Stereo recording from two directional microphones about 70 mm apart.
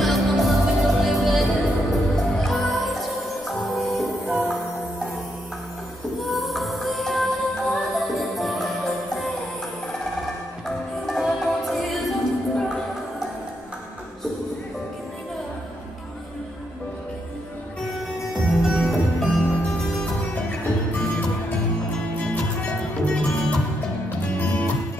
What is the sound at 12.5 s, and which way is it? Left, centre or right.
Music, centre.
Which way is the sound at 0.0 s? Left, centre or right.
Centre.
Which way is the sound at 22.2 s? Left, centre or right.
Centre.